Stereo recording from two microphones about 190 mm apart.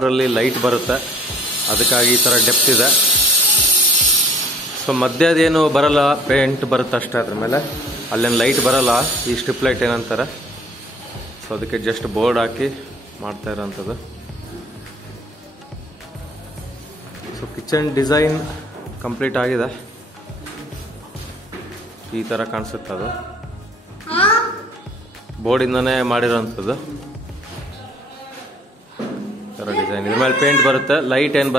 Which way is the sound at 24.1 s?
30° left (ahead or behind).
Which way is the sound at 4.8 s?
Centre (ahead or behind).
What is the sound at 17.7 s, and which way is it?
Speech, 20° left (ahead or behind).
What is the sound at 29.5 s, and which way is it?
Speech, centre (ahead or behind).